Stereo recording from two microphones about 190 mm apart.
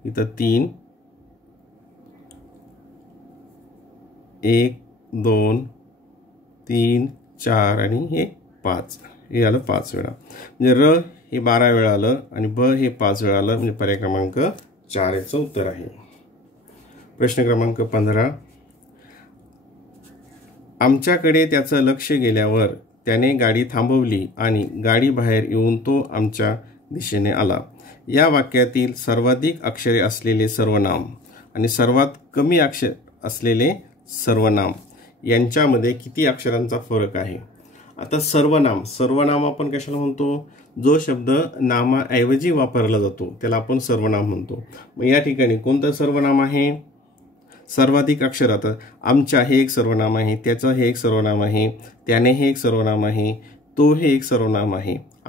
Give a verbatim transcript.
इथं तीन, एक दोन तीन चार आणि हे पाच, हे आलं पाच वेळा. म्हणजे र हे बारा वेळा आलं आणि ब हे पाच वेळा आलं, म्हणजे पर्याय क्रमांक चार याचं उत्तर आहे. प्रश्न क्रमांक पंधरा. आमच्याकडे त्याचं लक्ष गेल्यावर त्याने गाडी थांबवली आणि गाडी बाहेर येऊन तो आमच्या दिशेने आला. या वाक्यातील सर्वाधिक अक्षरे असलेले सर्वनाम आणि सर्वात कमी अक्षर असलेले सर्वनाम यांच्यामध्ये किती अक्षरांचा फरक आहे? आता सर्वनाम, सर्वनाम आपण कशाला म्हणतो? जो शब्द नामाऐवजी वापरला जातो त्याला आपण सर्वनाम म्हणतो. मग या ठिकाणी कोणतं सर्वनाम आहे? सर्वाधिक अक्षर. आता आमच्या हे एक सर्वनाम आहे, त्याचं हे एक सर्वनाम आहे, त्याने हे एक सर्वनाम आहे, तो हे एक सर्वनाम आहे.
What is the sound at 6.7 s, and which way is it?
Speech, 50° left (ahead or behind).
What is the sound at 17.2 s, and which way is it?
Speech, 45° left (ahead or behind).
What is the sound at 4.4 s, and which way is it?
Speech, 50° left (ahead or behind).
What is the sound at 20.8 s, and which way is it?
Speech, 50° left (ahead or behind).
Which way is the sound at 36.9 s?
40° left (ahead or behind).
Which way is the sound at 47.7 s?
50° left (ahead or behind).